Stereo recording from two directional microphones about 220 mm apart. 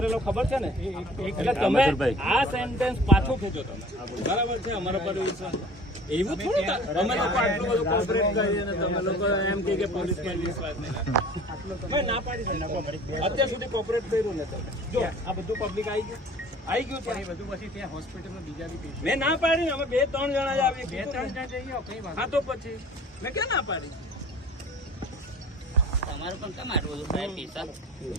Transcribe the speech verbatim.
ખબર છે ને એટલે તમે આ સેન્ટેન્સ પાછું ખેંચો તમે બરાબર છે અમારા પર એવું થોડું અમે લોકો આટલું બધું કોઓપરેટ કરીએ ને તમે લોકો એમ કે પોલીસ પર વિશ્વાસ નહીં ના પાડી અત્યાર સુધી કોઓપરેટ કર્યું ને તમે જો આ બધું પબ્લિક આવી ગયું આવી ગયું છે બધું પછી ત્યાં હોસ્પિટલમાં બીજા બી મેં ના પાડી ને અમે બે ત્રણ જણા જ આવીએ બે ત્રણ જણા જઈએ કઈ વાત હા તો પછી મેં ક્યાં ના પાડી તમારું પણ તમારું બધું સાહેબ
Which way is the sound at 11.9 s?
20° right (ahead or behind).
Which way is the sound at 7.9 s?
55° left (ahead or behind).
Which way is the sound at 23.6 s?
55° left (ahead or behind).